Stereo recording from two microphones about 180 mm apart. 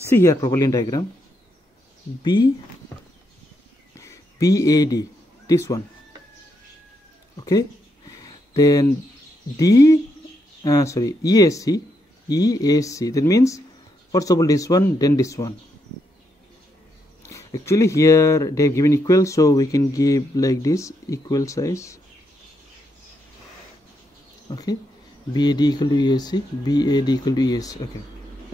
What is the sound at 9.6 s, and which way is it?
Speech, 20° left (ahead or behind).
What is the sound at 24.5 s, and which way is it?
Speech, 20° left (ahead or behind).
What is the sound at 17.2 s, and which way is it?
Speech, 15° left (ahead or behind).